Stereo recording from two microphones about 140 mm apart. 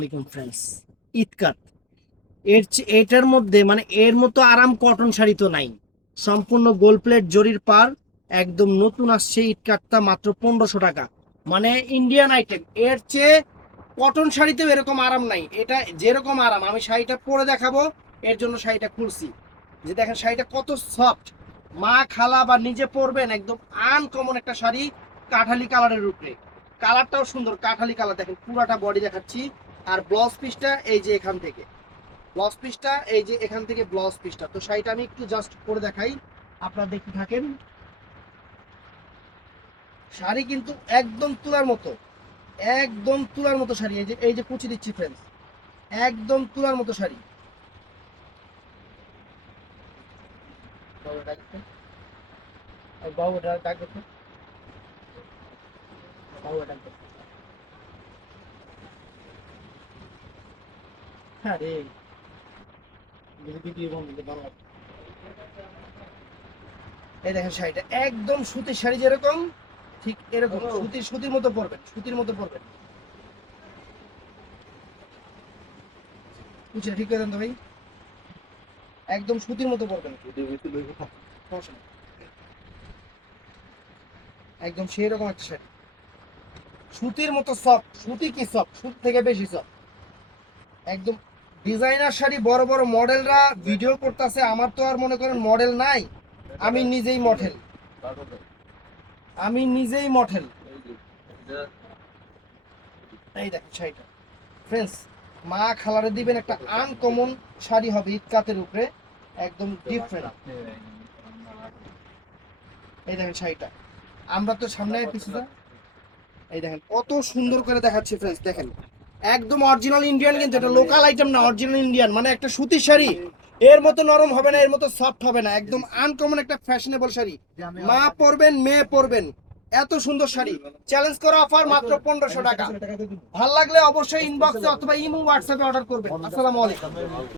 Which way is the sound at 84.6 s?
40° left (ahead or behind).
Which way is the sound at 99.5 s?
40° left (ahead or behind).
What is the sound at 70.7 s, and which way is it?
Speech, 25° left (ahead or behind).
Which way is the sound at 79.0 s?
35° left (ahead or behind).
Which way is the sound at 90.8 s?
35° left (ahead or behind).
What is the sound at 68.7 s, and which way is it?
Speech, 25° left (ahead or behind).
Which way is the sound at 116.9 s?
55° left (ahead or behind).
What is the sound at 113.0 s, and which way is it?
Speech, 35° left (ahead or behind).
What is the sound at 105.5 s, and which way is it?
Speech, 35° left (ahead or behind).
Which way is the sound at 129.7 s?
90° left.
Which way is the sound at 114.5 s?
35° left (ahead or behind).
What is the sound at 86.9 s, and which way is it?
Speech, 45° left (ahead or behind).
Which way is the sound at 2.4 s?
90° left.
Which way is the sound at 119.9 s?
90° left.